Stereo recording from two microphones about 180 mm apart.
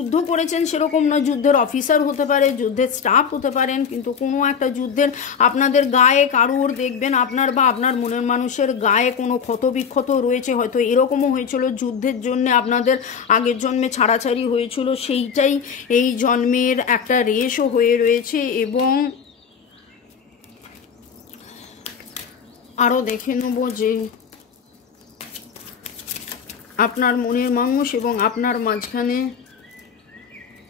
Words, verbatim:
যুদ্ধ করেছেন সেরকম নয়, যুদ্ধের অফিসার হতে পারে, যুদ্ধের স্টাফ হতে পারেন, কিন্তু কোনো একটা যুদ্ধের আপনাদের গায়ে কারুর দেখবেন আপনার বা আপনার মনের মানুষের গায়ে কোনো ক্ষত বিক্ষত রয়েছে, হয়তো এরকমও হয়েছিল যুদ্ধের জন্য আপনাদের আগের জন্মে ছাড়াছাড়ি হয়েছিল, সেইটাই এই জন্মের একটা রেশও হয়ে রয়েছে। এবং আরও দেখে নেব যে আপনার মনের মানুষ এবং আপনার মাঝখানে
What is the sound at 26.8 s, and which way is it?
A woman's voice, 50° left (ahead or behind).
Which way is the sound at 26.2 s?
40° left (ahead or behind).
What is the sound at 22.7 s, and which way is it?
A woman's voice, 45° left (ahead or behind).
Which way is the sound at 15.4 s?
45° left (ahead or behind).